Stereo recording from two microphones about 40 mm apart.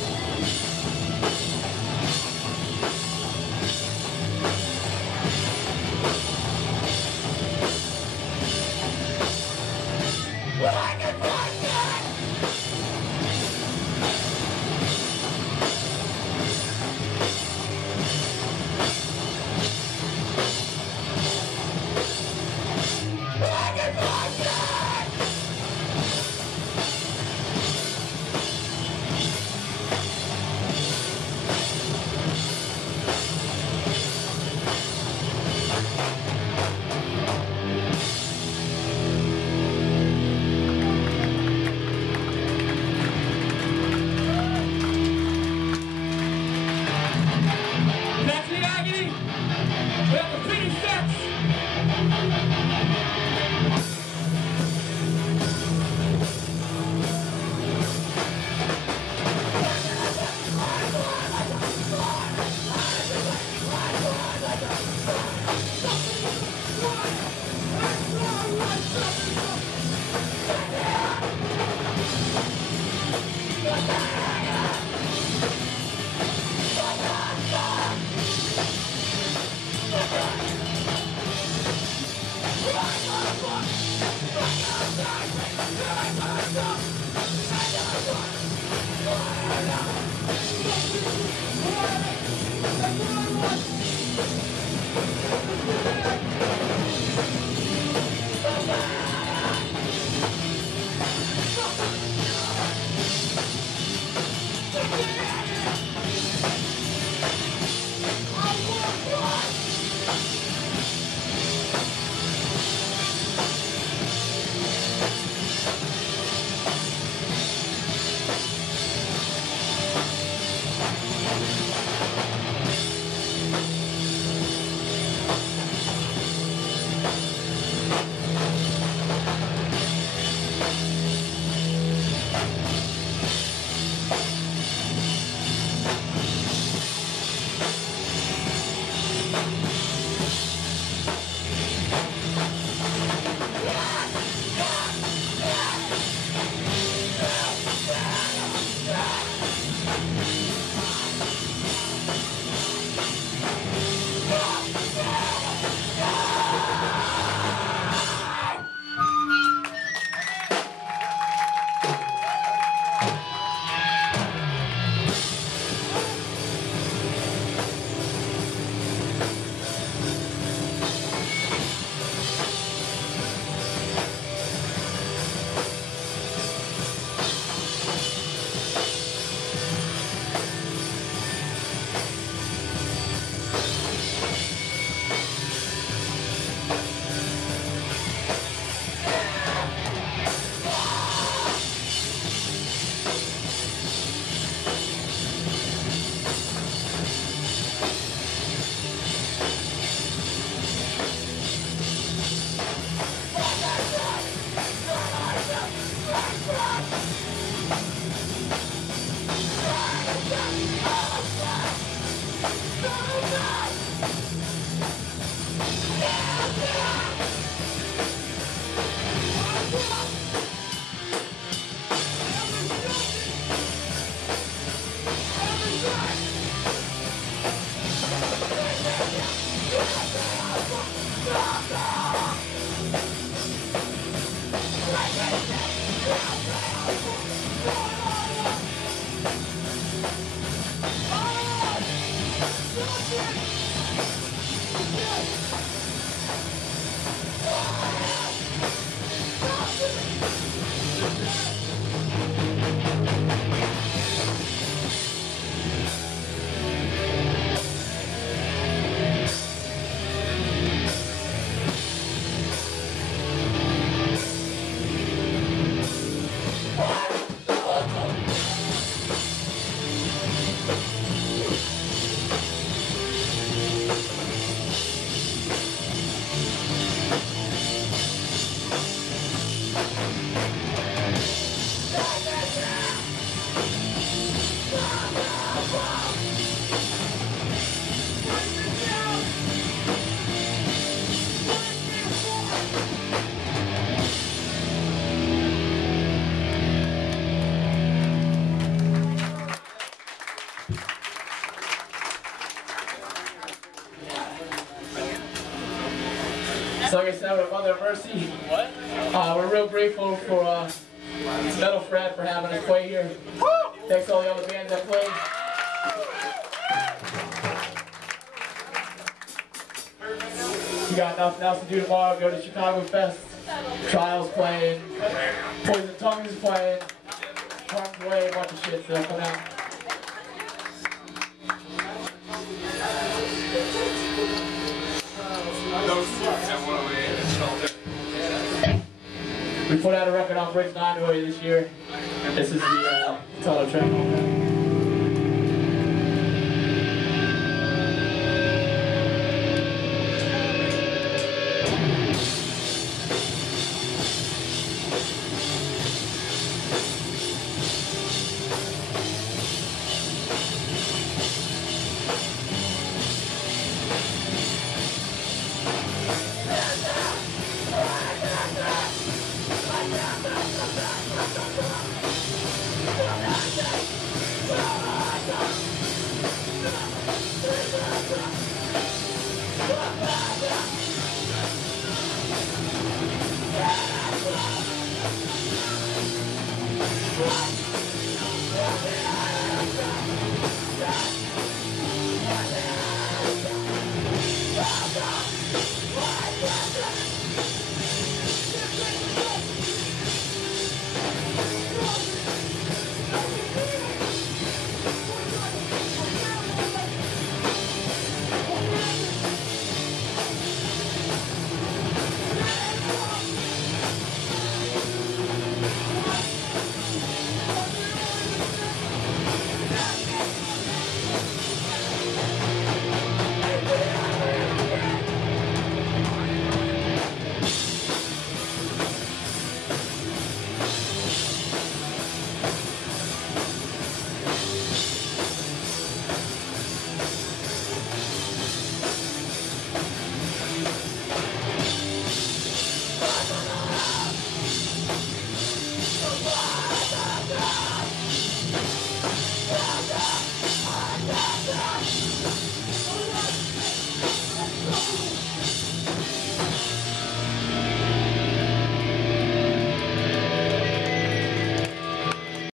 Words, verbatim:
Like I said, with Mother Mercy, what? Uh, we're real grateful for uh, Metal Fred for having us play here. Thanks to all the other bands that played. We got nothing else to do tomorrow. Go to Chicago Fest. Trials playing. Poison Tongues is playing. Harm's Way, a bunch of shit still coming out. We put out a record on Briggs nine earlier this year. This is the uh, title track on that.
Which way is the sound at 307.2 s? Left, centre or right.
Left.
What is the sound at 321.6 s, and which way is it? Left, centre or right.
Speech, left.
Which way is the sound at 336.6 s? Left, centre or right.
Centre.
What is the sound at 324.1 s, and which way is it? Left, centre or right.
Speech, left.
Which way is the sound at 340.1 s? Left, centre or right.
Left.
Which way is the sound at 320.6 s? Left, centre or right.
Left.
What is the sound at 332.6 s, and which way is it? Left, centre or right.
Music, centre.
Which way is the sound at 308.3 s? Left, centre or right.
Centre.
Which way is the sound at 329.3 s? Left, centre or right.
Centre.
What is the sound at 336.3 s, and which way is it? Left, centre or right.
Music, centre.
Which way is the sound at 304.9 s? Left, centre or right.
Centre.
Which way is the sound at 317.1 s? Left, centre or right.
Centre.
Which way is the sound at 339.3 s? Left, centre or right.
Centre.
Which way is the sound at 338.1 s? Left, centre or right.
Centre.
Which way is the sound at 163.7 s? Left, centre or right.
Centre.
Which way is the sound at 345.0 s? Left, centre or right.
Centre.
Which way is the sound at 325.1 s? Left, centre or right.
Centre.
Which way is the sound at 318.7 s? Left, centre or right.
Left.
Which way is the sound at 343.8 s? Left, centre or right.
Centre.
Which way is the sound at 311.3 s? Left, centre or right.
Centre.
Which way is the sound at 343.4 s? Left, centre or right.
Left.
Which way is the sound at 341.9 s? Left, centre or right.
Centre.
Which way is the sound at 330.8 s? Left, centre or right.
Right.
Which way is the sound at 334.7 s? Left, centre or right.
Centre.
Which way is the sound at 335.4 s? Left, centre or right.
Centre.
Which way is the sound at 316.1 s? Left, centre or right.
Centre.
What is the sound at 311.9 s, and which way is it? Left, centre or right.
A man's voice, left.